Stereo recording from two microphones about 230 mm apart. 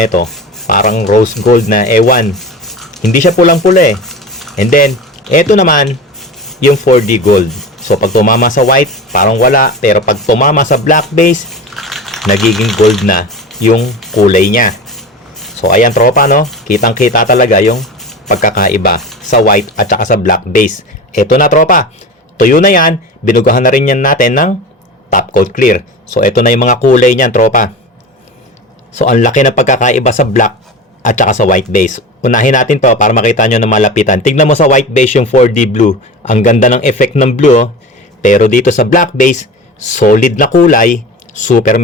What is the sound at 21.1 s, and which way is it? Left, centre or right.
Speech, left.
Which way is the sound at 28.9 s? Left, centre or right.
Left.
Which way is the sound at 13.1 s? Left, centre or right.
Left.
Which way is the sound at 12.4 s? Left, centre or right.
Centre.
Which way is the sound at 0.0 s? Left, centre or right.
Left.